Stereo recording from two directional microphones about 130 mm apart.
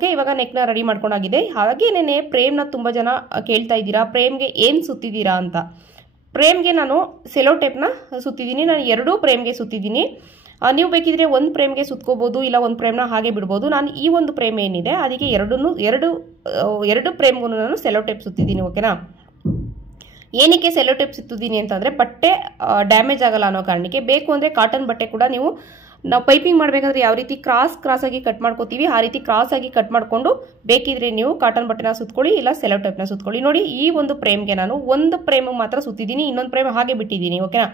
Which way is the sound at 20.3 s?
25° right (ahead or behind).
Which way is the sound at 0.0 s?
25° right (ahead or behind).